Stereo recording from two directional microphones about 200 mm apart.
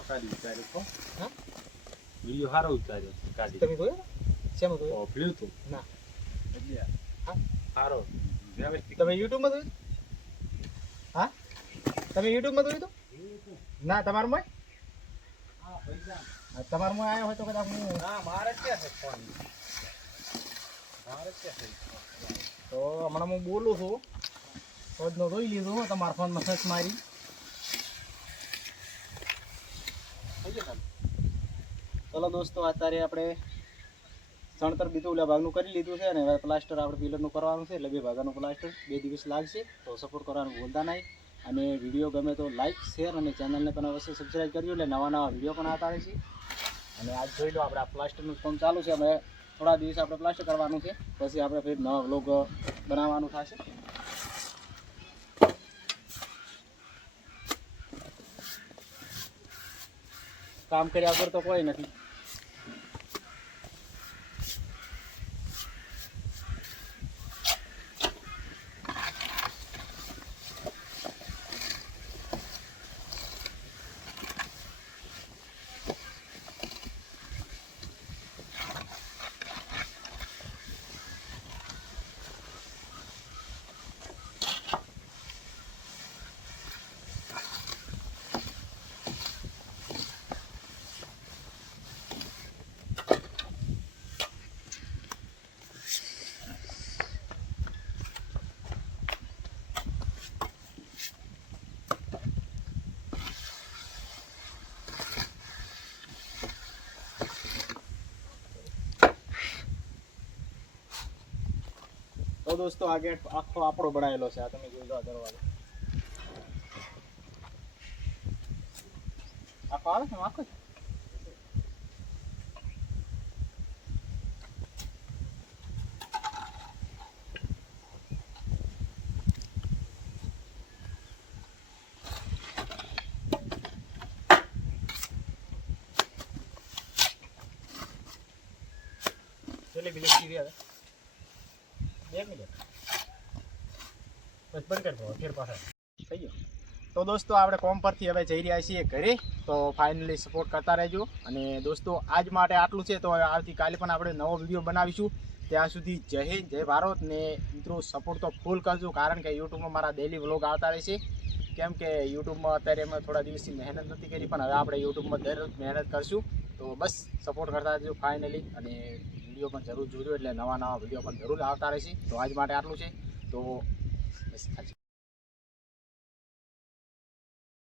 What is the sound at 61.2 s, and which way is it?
Speech, 30° right (ahead or behind).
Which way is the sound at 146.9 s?
5° right (ahead or behind).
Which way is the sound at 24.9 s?
10° left (ahead or behind).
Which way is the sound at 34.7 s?
Centre (ahead or behind).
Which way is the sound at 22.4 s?
5° right (ahead or behind).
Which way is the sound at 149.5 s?
Centre (ahead or behind).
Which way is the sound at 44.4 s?
Centre (ahead or behind).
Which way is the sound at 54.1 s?
Centre (ahead or behind).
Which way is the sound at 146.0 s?
Centre (ahead or behind).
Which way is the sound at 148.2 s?
25° right (ahead or behind).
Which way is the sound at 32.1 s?
Centre (ahead or behind).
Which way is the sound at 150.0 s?
25° right (ahead or behind).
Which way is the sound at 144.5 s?
5° left (ahead or behind).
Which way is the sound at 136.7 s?
Centre (ahead or behind).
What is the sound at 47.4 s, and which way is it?
Speech, centre (ahead or behind).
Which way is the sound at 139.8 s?
Centre (ahead or behind).